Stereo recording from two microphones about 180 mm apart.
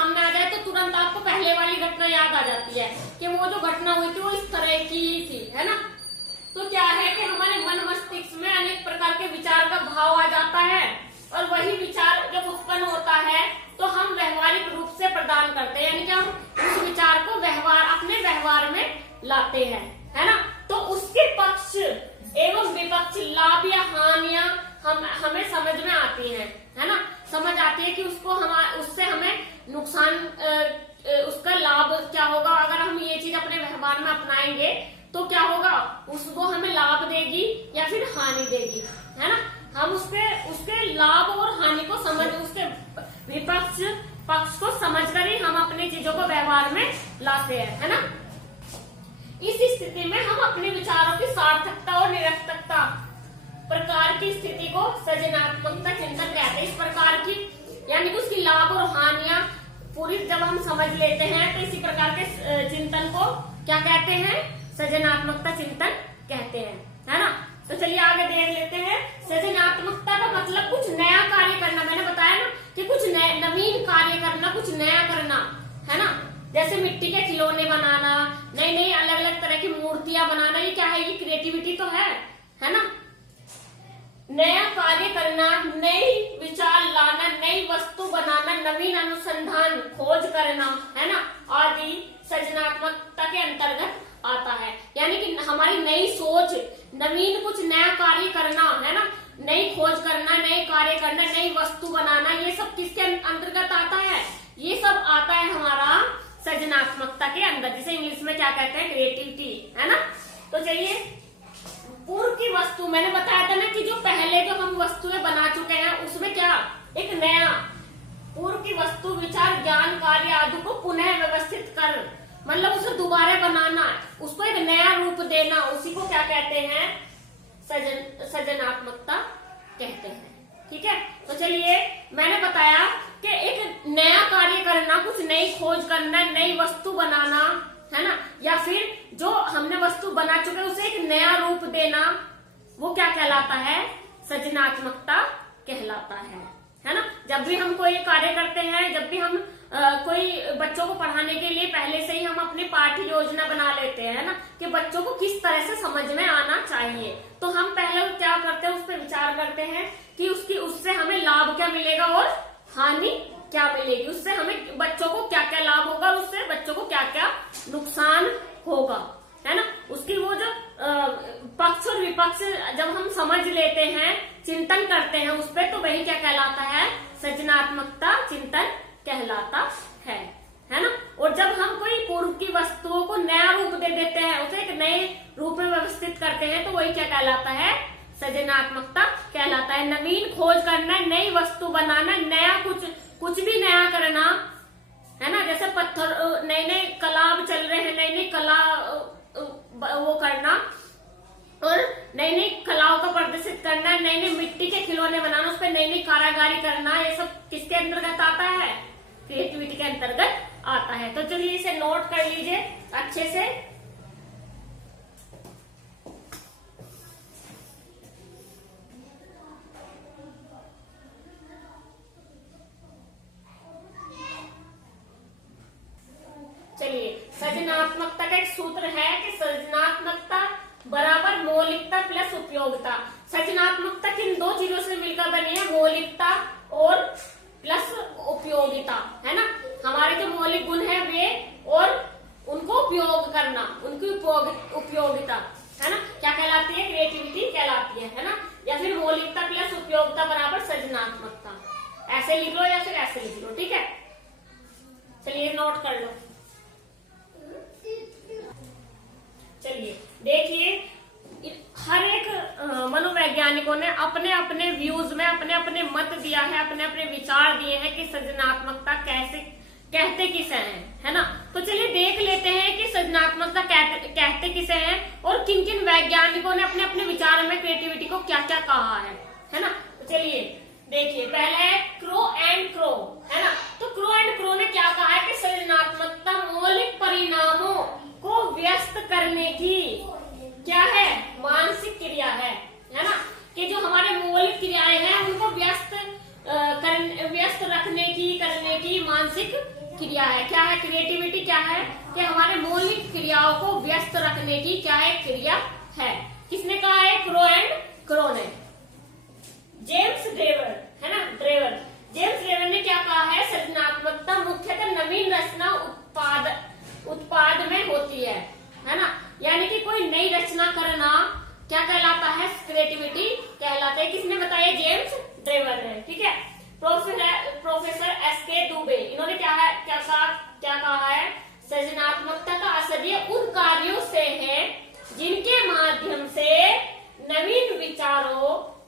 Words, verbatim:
सामने आ जाए तो तुरंत आपको पहले वाली घटना याद आ जाती है कि वो जो घटना हुई थी वो इस तरह की ही थी, है ना। तो क्या है कि हमारे मन मस्तिष्क में अनेक प्रकार के विचार का भाव आ जाता है और वही विचार जब उत्पन्न होता है तो हम व्यवहारिक रूप से प्रदान करते हैं, यानी कि हम उस विचार को व्यवहार अपने व्यवहार में लाते हैं, है ना। तो उसके पक्ष एवं विपक्ष, लाभ या हानियां हम हमें समझ में आती हैं, है ना। समझ आती है कि उसको हम उससे हमें नुकसान, उसका लाभ क्या होगा। अगर हम ये चीज अपने व्यवहार में अपनाएंगे तो क्या होगा, उसको हमें लाभ देगी या फिर हानि देगी, है ना। हम उसके उसके लाभ और हानि को समझ, उसके विपक्ष पक्ष को समझकर ही हम अपनी चीजों को व्यवहार में लाते हैं, है ना। इस स्थिति में हम अपने विचारों की सार्थकता और निरर्थकता प्रकार की स्थिति को सृजनात्मकता चिंतन कहते हैं। इस प्रकार की यानी कि उसकी लाभ और हानियां पूरी जब हम समझ लेते हैं तो इसी प्रकार के चिंतन को क्या कहते हैं, सृजनात्मकता चिंतन कहते हैं, है ना। तो चलिए आगे देख लेते हैं। सृजनात्मकता का मतलब कुछ नया कार्य करना। मैंने बताया ना कि कुछ नवीन कार्य करना, कुछ नया करना, है ना। जैसे मिट्टी के खिलौने बनाना, नई नई अलग अलग तरह की मूर्तियां बनाना, ये क्या है, ये क्रिएटिविटी तो है, है ना। नया कार्य करना, नई विचार लाना, नई वस्तु बनाना, नवीन अनुसंधान खोज करना, है ना, आदि सृजनात्मकता के अंतर्गत आता है। यानी कि हमारी नई सोच, नवीन कुछ नया कार्य करना, है ना, नई खोज करना, नए कार्य करना, नई वस्तु बनाना, ये सब किसके अंतर्गत आता है, ये सब आता है हमारा सृजनात्मकता के अंदर, जिसे इंग्लिश में क्या कहते हैं, क्रिएटिविटी, है ना। तो चलिए पूर्व की वस्तु, मैंने बताया था ना कि जो पहले जो हम वस्तुएं बना चुके हैं उसमें क्या एक नया पूर्व की वस्तु, विचार, ज्ञान, कार्य आदि को पुनः व्यवस्थित कर, मतलब उसे दोबारा बनाना, उसको एक नया रूप देना, उसी को क्या कहते हैं, सृजन सृजनात्मकता कहते हैं। ठीक है, तो चलिए मैंने बताया कि एक नया कार्य करना, कुछ नई खोज करना, नई वस्तु बनाना, है ना, या फिर जो हमने वस्तु बना चुके उसे एक नया रूप देना, वो क्या कहलाता है, सृजनात्मकता कहलाता है, है ना। जब भी हम कोई कार्य करते हैं, जब भी हम आ, कोई बच्चों को पढ़ाने के लिए पहले से ही हम अपनी पाठ्य योजना बना लेते हैं ना, कि बच्चों को किस तरह से समझ में आना चाहिए, तो हम पहले क्या करते हैं, उस पर विचार करते हैं कि उसकी उससे हमें लाभ क्या मिलेगा और हानि क्या मिलेगी, उससे हमें बच्चों को क्या क्या लाभ होगा और उससे बच्चों को क्या क्या नुकसान होगा, है ना। उसकी वो जो पक्ष और विपक्ष जब हम समझ लेते हैं, चिंतन करते हैं उस पर, तो वही क्या कहलाता है, सृजनात्मकता चिंतन कहलाता है। है ना। और जब हम कोई पूर्व की वस्तुओं को नया रूप दे देते हैं, उसे एक नए रूप में व्यवस्थित करते हैं, तो वही क्या कहलाता है, सृजनात्मकता कहलाता है। नवीन खोज करना, नई वस्तु बनाना, नया कुछ कुछ भी नया करना, है ना। जैसे पत्थर, नए नए कला चल रहे हैं, नई नई कला वो करना और नई नई कलाओं को प्रदर्शित करना, नई नई मिट्टी के खिलौने बनाना, उस पर नई नई कारागारी करना, ये सब किसके अंतर्गत आता है, क्रिएटिविटी के अंतर्गत आता है। तो चलिए इसे नोट कर लीजिए अच्छे से। चलिए, सृजनात्मकता का एक सूत्र है कि सृजनात्मकता बराबर मौलिकता प्लस उपयोगिता। सृजनात्मकता किन दो चीजों से मिलकर बनी है, मौलिकता और प्लस उपयोगिता, है ना। हमारे जो मौलिक गुण है वे और उनको उपयोग करना, उनकी उपयोगिता, है ना, क्या कहलाती है, क्रिएटिविटी कहलाती है, है ना। या फिर मौलिकता प्लस उपयोगिता बराबर सृजनात्मकता, ऐसे लिख लो या फिर ऐसे लिख लो, ठीक है। चलिए नोट कर लो। चलिए देखिए, हर एक मनोवैज्ञानिकों ने अपने अपने व्यूज में अपने अपने मत दिया है, अपने अपने विचार दिए हैं कि सृजनात्मकता कैसे कहते किसे हैं, है ना। तो चलिए देख लेते हैं कि सृजनात्मकता कहते, कहते किसे हैं और किन किन वैज्ञानिकों ने अपने अपने विचार में क्रिएटिविटी को क्या क्या कहा है, है ना। तो चलिए देखिए, पहला है क्रो एंड क्रो, है ना। तो क्रो एंड क्रो ने क्या कहा है कि सृजनात्मकता मौलिक परिणामों को व्यस्त करने की क्या है, मानसिक क्रिया है, है ना। कि जो हमारे मौलिक क्रियाएं हैं उनको व्यस्त कर, व्यस्त रखने की करने की मानसिक क्रिया है। क्या है, क्रिएटिविटी क्या है, कि हमारे मौलिक क्रियाओं को व्यस्त रखने की क्या है, क्रिया है। किसने कहा है, क्रो एंड क्रो ने। जेम्स ड्रेवर, है ना, ड्रेवर जेम्स ड्रेवर ने क्या कहा है, सृजनात्मकता मुख्यतः नवीन रचना उत्पाद उत्पाद में होती है, है ना। यानी कि कोई नई रचना करना क्या कहलाता है, क्रिएटिविटी कहलाता है। किसने बताया, जेम्स ड्रेवर ने, ठीक है। प्रोफेसर प्रोफेसर एस के दुबे, इन्होंने क्या है क्या कहा क्या कहा है, सृजनात्मकता का असर उन कार्यों से है जिनके माध्यम से नवीन विचारों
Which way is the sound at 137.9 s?
20° right (ahead or behind).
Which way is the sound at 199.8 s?
15° right (ahead or behind).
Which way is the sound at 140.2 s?
15° right (ahead or behind).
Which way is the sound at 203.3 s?
10° right (ahead or behind).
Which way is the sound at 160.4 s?
10° right (ahead or behind).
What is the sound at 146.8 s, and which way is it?
A woman's voice, 10° right (ahead or behind).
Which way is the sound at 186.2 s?
10° right (ahead or behind).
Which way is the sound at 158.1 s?
15° right (ahead or behind).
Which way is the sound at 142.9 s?
10° right (ahead or behind).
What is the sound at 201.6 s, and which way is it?
A woman's voice, 10° right (ahead or behind).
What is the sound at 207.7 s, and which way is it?
A woman's voice, 15° right (ahead or behind).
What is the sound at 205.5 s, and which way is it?
A woman's voice, 15° right (ahead or behind).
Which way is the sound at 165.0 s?
10° right (ahead or behind).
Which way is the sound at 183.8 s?
10° right (ahead or behind).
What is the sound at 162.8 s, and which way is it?
A woman's voice, 15° right (ahead or behind).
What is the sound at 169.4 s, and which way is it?
A woman's voice, 10° right (ahead or behind).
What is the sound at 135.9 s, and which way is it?
A woman's voice, 10° right (ahead or behind).